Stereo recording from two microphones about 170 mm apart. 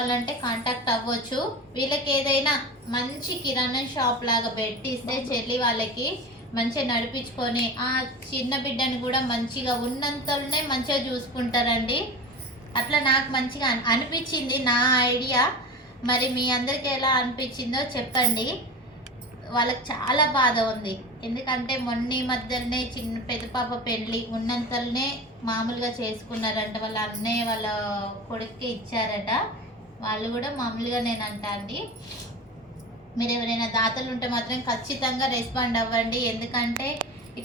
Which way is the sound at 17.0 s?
25° left (ahead or behind).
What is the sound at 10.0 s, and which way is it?
A woman's voice, 25° left (ahead or behind).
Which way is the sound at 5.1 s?
25° left (ahead or behind).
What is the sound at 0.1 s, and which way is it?
A woman's voice, 30° left (ahead or behind).